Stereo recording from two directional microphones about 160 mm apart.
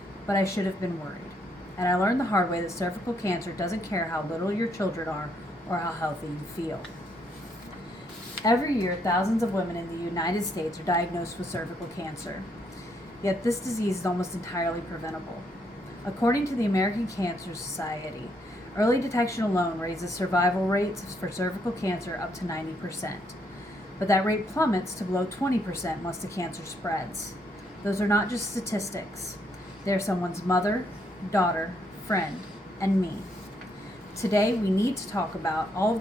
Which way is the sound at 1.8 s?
20° left (ahead or behind).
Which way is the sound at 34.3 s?
20° left (ahead or behind).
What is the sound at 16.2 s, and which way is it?
A woman's voice, 20° left (ahead or behind).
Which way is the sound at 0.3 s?
20° left (ahead or behind).